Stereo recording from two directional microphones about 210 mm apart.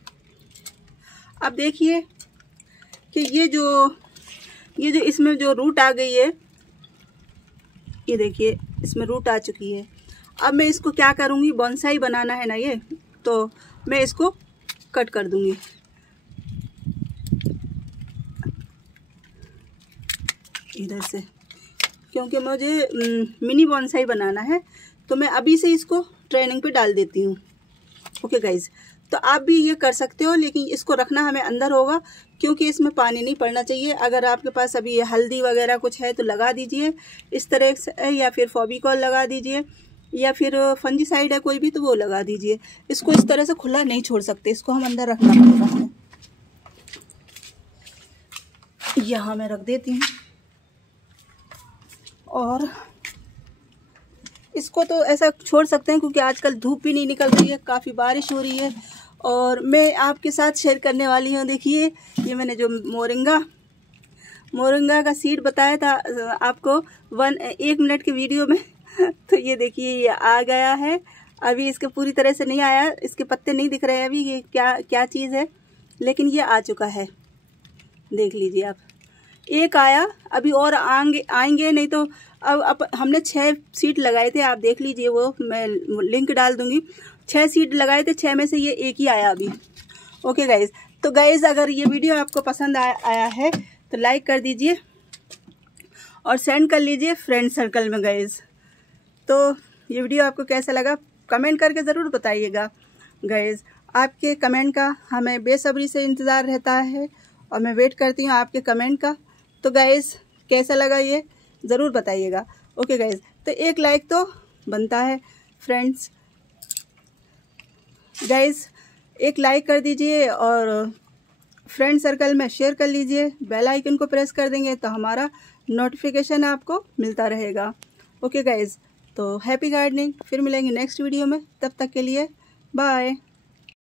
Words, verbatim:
अब देखिए कि ये जो ये जो इसमें जो रूट आ गई है, ये देखिए इसमें रूट आ चुकी है। अब मैं इसको क्या करूँगी, बोनसाई बनाना है ना ये, तो मैं इसको कट कर दूँगी। इधर से, क्योंकि मुझे मिनी बोनसाई बनाना है, तो मैं अभी से इसको ट्रेनिंग पे डाल देती हूँ। ओके गाइज, तो आप भी ये कर सकते हो, लेकिन इसको रखना हमें अंदर होगा क्योंकि इसमें पानी नहीं पड़ना चाहिए। अगर आपके पास अभी ये हल्दी वगैरह कुछ है तो लगा दीजिए इस तरह से, या फिर फेविकॉल लगा दीजिए, या फिर फंजीसाइड है कोई भी तो वो लगा दीजिए। इसको इस तरह से खुला नहीं छोड़ सकते, इसको हम अंदर रखना पड़ेगा हमें। यहाँ मैं रख देती हूँ, और इसको तो ऐसा छोड़ सकते हैं क्योंकि आजकल धूप भी नहीं निकल रही है, काफ़ी बारिश हो रही है। और मैं आपके साथ शेयर करने वाली हूँ, देखिए ये मैंने जो मोरिंगा मोरिंगा का सीड बताया था आपको वन एक मिनट के वीडियो में, तो ये देखिए ये आ गया है। अभी इसके पूरी तरह से नहीं आया, इसके पत्ते नहीं दिख रहे हैं अभी ये क्या क्या चीज़ है, लेकिन ये आ चुका है। देख लीजिए आप, एक आया, अभी और आएंगे आएंगे नहीं तो अब, अब हमने छः सीड लगाए थे, आप देख लीजिए, वो मैं लिंक डाल दूंगी। छः सीड लगाए थे, छः में से ये एक ही आया अभी। ओके गाइज, तो गाइज अगर ये वीडियो आपको पसंद आया, आया है तो लाइक कर दीजिए और सेंड कर लीजिए फ्रेंड सर्कल में गाइज। तो ये वीडियो आपको कैसा लगा कमेंट करके ज़रूर बताइएगा गाइज। आपके कमेंट का हमें बेसब्री से इंतज़ार रहता है और मैं वेट करती हूँ आपके कमेंट का। तो गाइज कैसा लगा ये ज़रूर बताइएगा। ओके गाइज, तो एक लाइक तो बनता है फ्रेंड्स। गाइज एक लाइक कर दीजिए और फ्रेंड सर्कल में शेयर कर लीजिए। बेल आइकन को प्रेस कर देंगे तो हमारा नोटिफिकेशन आपको मिलता रहेगा। ओके गाइज, तो हैप्पी गार्डनिंग। फिर मिलेंगे नेक्स्ट वीडियो में, तब तक के लिए बाय।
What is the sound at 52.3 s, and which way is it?
Speech, 5° left (ahead or behind).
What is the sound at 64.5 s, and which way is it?
Speech, 10° left (ahead or behind).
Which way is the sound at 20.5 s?
10° left (ahead or behind).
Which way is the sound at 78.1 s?
15° left (ahead or behind).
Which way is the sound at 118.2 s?
10° left (ahead or behind).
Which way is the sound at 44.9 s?
15° left (ahead or behind).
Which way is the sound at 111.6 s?
15° left (ahead or behind).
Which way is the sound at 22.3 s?
15° left (ahead or behind).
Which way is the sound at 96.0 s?
5° left (ahead or behind).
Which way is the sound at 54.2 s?
15° left (ahead or behind).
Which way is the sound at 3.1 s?
10° left (ahead or behind).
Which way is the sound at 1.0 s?
5° left (ahead or behind).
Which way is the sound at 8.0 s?
10° left (ahead or behind).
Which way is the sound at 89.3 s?
15° left (ahead or behind).